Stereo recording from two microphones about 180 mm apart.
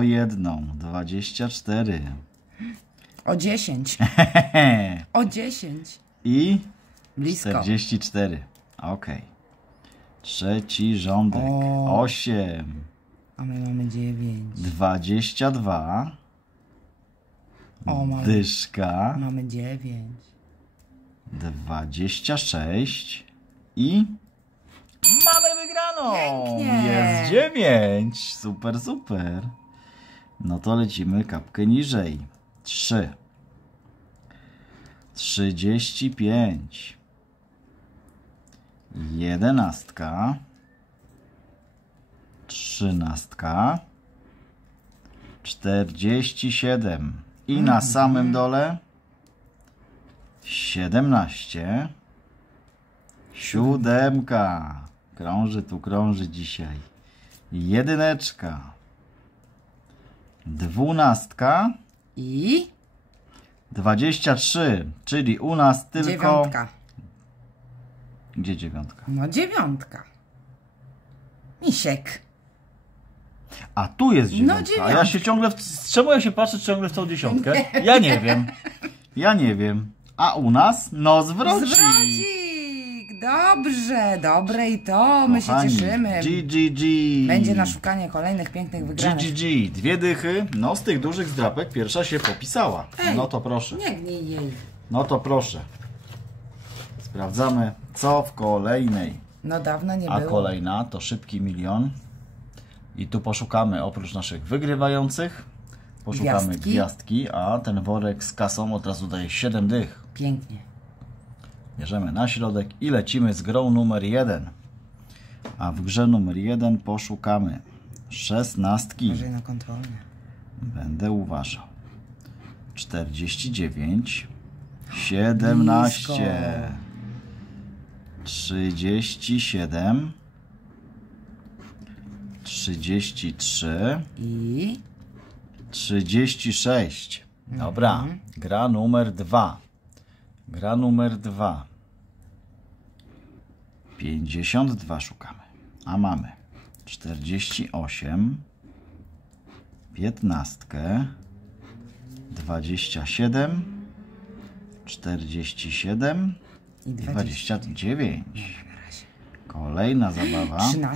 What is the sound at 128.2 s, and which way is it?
Speech, centre (ahead or behind).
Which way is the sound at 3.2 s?
65° right (ahead or behind).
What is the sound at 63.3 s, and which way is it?
Speech, 5° left (ahead or behind).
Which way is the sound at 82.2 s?
70° right (ahead or behind).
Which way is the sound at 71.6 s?
70° right (ahead or behind).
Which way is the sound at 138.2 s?
Centre (ahead or behind).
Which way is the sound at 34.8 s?
5° left (ahead or behind).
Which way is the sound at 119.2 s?
70° right (ahead or behind).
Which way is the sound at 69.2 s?
70° right (ahead or behind).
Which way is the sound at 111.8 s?
5° left (ahead or behind).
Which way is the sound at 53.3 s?
Centre (ahead or behind).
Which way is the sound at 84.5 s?
65° right (ahead or behind).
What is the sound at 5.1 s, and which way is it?
Speech, 65° right (ahead or behind).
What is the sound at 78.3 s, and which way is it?
Speech, 65° right (ahead or behind).